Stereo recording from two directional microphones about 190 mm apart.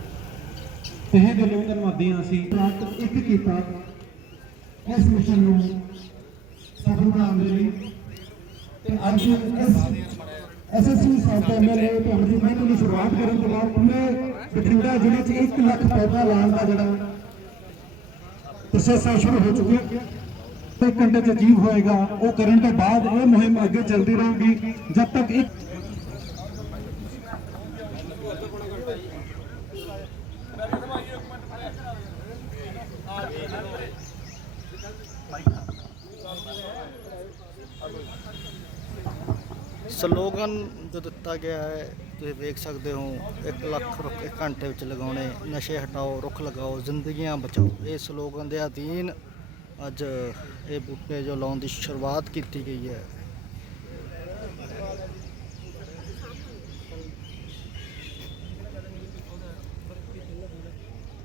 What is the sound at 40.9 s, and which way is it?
Speech, centre (ahead or behind).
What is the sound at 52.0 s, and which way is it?
Speech, 15° left (ahead or behind).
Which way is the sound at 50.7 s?
Centre (ahead or behind).